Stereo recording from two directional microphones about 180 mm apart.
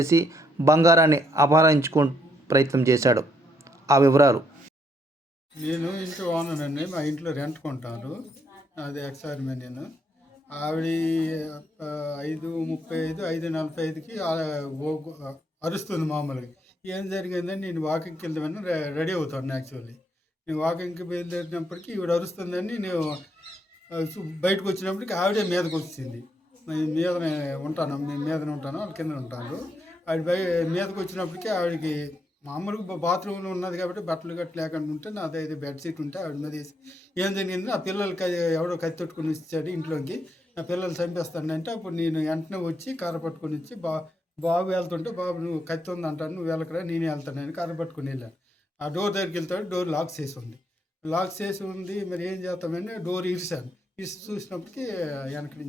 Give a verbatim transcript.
చేసి బంగారాన్ని అపహరించుకో ప్రయత్నం చేశాడు. ఆ వివరాలు. నేను ఇంటి ఓనర్ని, మా ఇంట్లో రెంట్ కొంటాను, అది ఎక్సార్మే. నేను ఆవిడ ఐదు ముప్పై ఐదు ఐదు నలభై ఐదుకి అరుస్తుంది మామూలుగా. ఏం జరిగిందని నేను వాకింగ్కి వెళ్దామని రెడీ అవుతాను. యాక్చువల్లీ నేను వాకింగ్కి బయలుదేరినప్పటికీ ఈవిడ అరుస్తుందని నేను బయటకు వచ్చినప్పటికి ఆవిడే మీదకి వచ్చింది. మీదనే ఉంటాను, మేము మీదనే ఉంటాను, వాళ్ళ కింద ఉంటాను. ఆవిడ బయ మీదకి వచ్చినప్పటికీ ఆవిడకి మామూలుగా బాత్రూంలో ఉన్నది కాబట్టి బట్టలు గట్ట లేకుండా ఉంటే నాది అయితే బెడ్షీట్ ఉంటే ఆవిడ మీద వేసి ఏం జరిగింది, నా పిల్లలకి ఎవడో కత్తి తొట్టుకొని ఇచ్చాడు ఇంట్లోకి, నా పిల్లలు చంపేస్తానంటే అప్పుడు నేను వెంటనే వచ్చి కర్ర పట్టుకొని వచ్చి బా బాబు వెళ్తుంటే బాబు నువ్వు కత్తి ఉంది అంటాను, నువ్వు వెళ్ళకరా నేనే వెళ్తానని కర్ర పట్టుకొని వెళ్ళాను. ఆ డోర్ దగ్గరికి వెళ్తాడు, డోర్ లాక్ చేసి ఉంది లాక్ చేసి ఉంది మరి ఏం చేస్తామని డోర్ ఇరిసాను. ఇరిసి చూసినప్పటికీ వెనక నుంచి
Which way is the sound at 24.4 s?
10° left (ahead or behind).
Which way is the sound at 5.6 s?
5° left (ahead or behind).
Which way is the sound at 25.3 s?
Centre (ahead or behind).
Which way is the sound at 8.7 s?
10° left (ahead or behind).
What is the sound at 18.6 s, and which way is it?
Speech, 10° left (ahead or behind).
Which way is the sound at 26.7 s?
15° left (ahead or behind).